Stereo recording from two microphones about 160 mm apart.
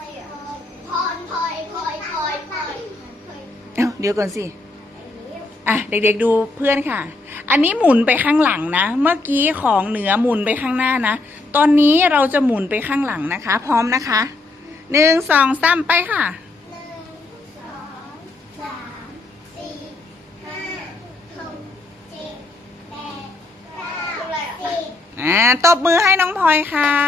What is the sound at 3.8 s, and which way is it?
Speech, 20° right (ahead or behind).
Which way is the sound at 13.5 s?
15° right (ahead or behind).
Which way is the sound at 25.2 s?
15° right (ahead or behind).